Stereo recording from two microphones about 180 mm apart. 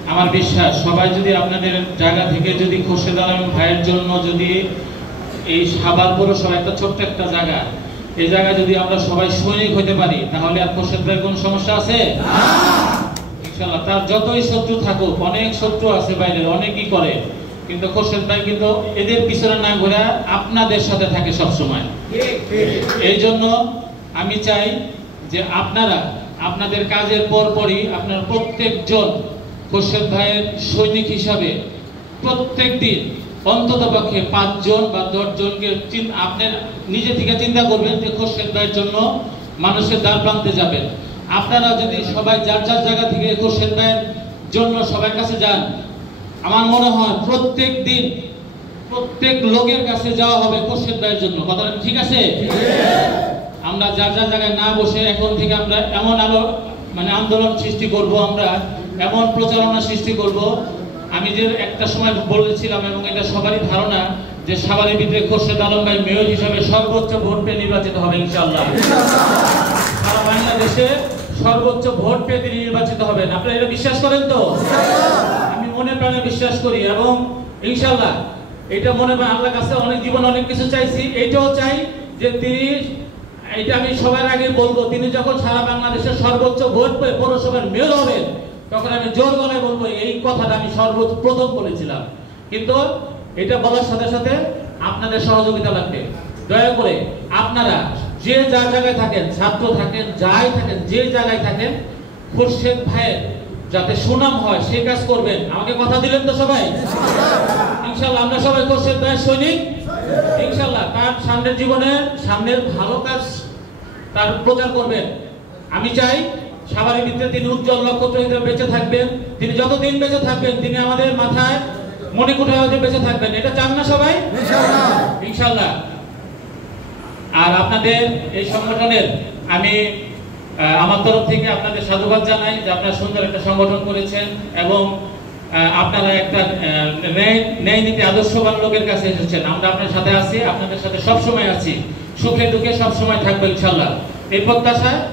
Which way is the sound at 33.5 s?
70° right (ahead or behind).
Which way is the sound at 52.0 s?
70° right (ahead or behind).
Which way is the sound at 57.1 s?
75° right (ahead or behind).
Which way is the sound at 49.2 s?
70° right (ahead or behind).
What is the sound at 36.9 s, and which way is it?
Speech, 70° right (ahead or behind).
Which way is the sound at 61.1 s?
70° right (ahead or behind).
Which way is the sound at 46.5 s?
70° right (ahead or behind).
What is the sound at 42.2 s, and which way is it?
A man's voice, 70° right (ahead or behind).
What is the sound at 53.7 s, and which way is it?
A man's voice, 70° right (ahead or behind).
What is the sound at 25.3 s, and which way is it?
A man's voice, 70° right (ahead or behind).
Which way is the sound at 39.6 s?
70° right (ahead or behind).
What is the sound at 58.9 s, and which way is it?
A man's voice, 70° right (ahead or behind).